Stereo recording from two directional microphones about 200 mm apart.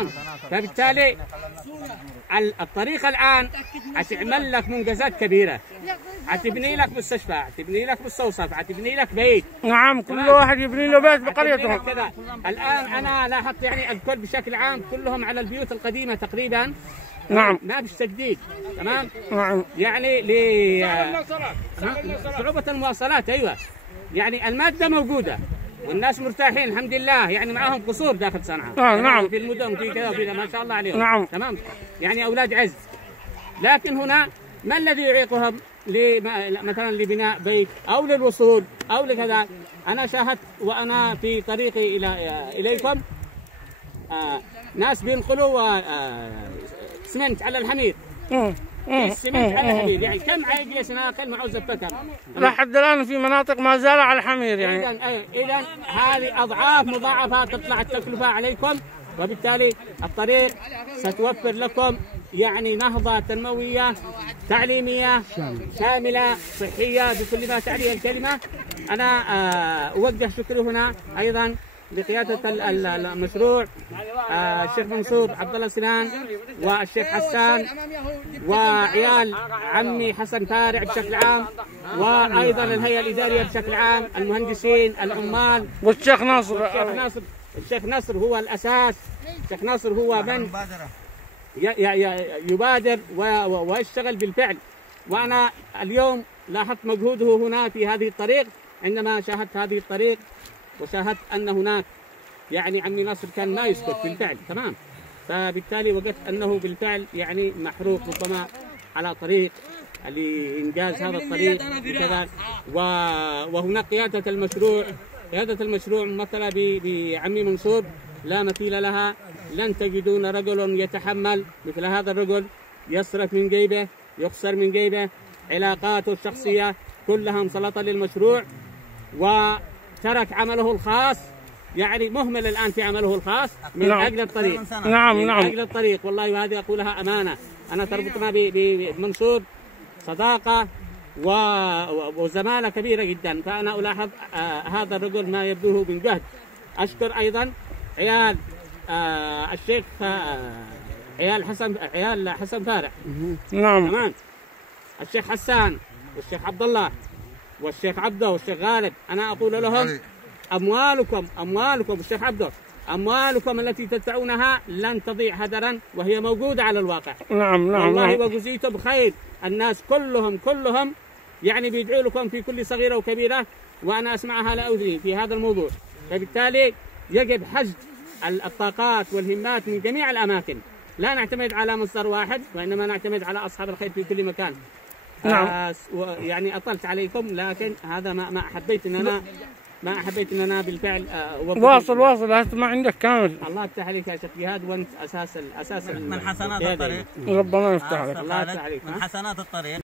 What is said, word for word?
فبالتالي الطريقة الآن هتعمل لك منجزات كبيرة، هتبني لك مستشفى، هتبني لك مستوصف، هتبني لك بيت. نعم، كل واحد يبني له بيت بقريته كذا. الآن أنا لاحظت يعني الكل بشكل عام كلهم على البيوت القديمة تقريبا. نعم، ما فيش تجديد. تمام. نعم، يعني ل صعوبة المواصلات. أيوه، يعني المادة موجودة والناس مرتاحين الحمد لله، يعني معاهم قصور داخل صنعاء. آه نعم، في المدن في كذا وفي ما شاء الله عليهم. نعم، تمام، يعني أولاد عز. لكن هنا ما الذي يعيقهم مثلا لبناء بيت أو للوصول أو لكذا؟ أنا شاهدت وأنا في طريقي إلى إليكم آه ناس بينقلوا آه سمنت على الحمير. السمنت على الحمير، يعني كم يجلس ناقل معه زفتها لحد الان في مناطق ما زال على الحمير. يعني اذا اذا هذه اضعاف مضاعفه تطلع التكلفه عليكم، وبالتالي الطريق ستوفر لكم يعني نهضه تنمويه تعليميه شامله صحيه بكل ما تعنيه الكلمه. انا اوجه شكري هنا ايضا بقيادة المشروع الشيخ منصور عبد الله سنان والشيخ حسان وعيال عمي حسن فارع بشكل عام، وأيضا الهيئة الإدارية بشكل عام، المهندسين، العمال، والشيخ ناصر. الشيخ ناصر الشيخ ناصر هو الأساس. الشيخ ناصر هو من يبادر ويشتغل بالفعل، وأنا اليوم لاحظت مجهوده هنا في هذه الطريق. عندما شاهدت هذه الطريق وشاهدت أن هناك يعني عمي ناصر كان ما يسكت بالفعل. تمام، فبالتالي وجدت أنه بالفعل يعني محروق ربما على طريق لإنجاز هذا الطريق وكذا. وهناك قيادة المشروع قيادة المشروع ممثلة بعمي منصور لا مثيل لها. لن تجدون رجل يتحمل مثل هذا الرجل، يصرف من جيبه يخسر من جيبه، علاقاته الشخصية كلها مسلطة للمشروع، وترك عمله الخاص، يعني مهمل الآن في عمله الخاص من نعم. أجل الطريق. نعم من نعم. أجل الطريق، والله وهذه أقولها أمانة. أنا تربطنا بمنصور صداقة وزمالة كبيرة جدا، فأنا ألاحظ آه هذا الرجل ما يبدوه من جهد. أشكر أيضا عيال آه الشيخ آه عيال حسن عيال حسن فارع. نعم تمام، الشيخ حسان والشيخ عبد الله والشيخ عبده والشيخ غالب. أنا أقول لهم أموالكم أموالكم الشيخ عبده أموالكم التي تدفعونها لن تضيع هدرا، وهي موجودة على الواقع. نعم نعم والله نعم. وجزيتم بخير. الناس كلهم كلهم يعني بيدعوا لكم في كل صغيرة وكبيرة، وأنا أسمعها لأذني في هذا الموضوع. فبالتالي يجب حشد الطاقات والهمات من جميع الأماكن، لا نعتمد على مصدر واحد، وإنما نعتمد على أصحاب الخير في كل مكان. نعم. يعني أطلت عليكم، لكن هذا ما ما حبيت إن أنا ما حبيت إن أنا بالفعل واصل واصل ما عندك كامل. الله يفتح عليك يا شيخ جهاد، وأنت أساس الأساس من حسنات الطريق. ربنا يفتح عليك. الله يفتح عليك من حسنات الطريق.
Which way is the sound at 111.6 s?
45° left (ahead or behind).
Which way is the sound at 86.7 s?
15° right (ahead or behind).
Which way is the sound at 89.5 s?
15° right (ahead or behind).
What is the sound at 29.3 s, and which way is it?
Speech, 10° right (ahead or behind).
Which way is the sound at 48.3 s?
5° left (ahead or behind).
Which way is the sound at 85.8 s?
5° left (ahead or behind).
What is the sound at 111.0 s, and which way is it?
Speech, 15° right (ahead or behind).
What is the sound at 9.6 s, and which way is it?
Speech, 5° left (ahead or behind).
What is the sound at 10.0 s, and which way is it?
Speech, 10° right (ahead or behind).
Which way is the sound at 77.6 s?
45° left (ahead or behind).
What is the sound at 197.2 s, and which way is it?
Speech, 5° right (ahead or behind).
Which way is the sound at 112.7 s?
25° right (ahead or behind).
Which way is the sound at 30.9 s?
5° left (ahead or behind).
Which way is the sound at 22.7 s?
15° right (ahead or behind).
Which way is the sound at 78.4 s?
20° right (ahead or behind).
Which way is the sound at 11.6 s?
10° right (ahead or behind).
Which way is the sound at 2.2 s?
10° right (ahead or behind).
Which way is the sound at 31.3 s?
15° right (ahead or behind).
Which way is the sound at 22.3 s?
10° right (ahead or behind).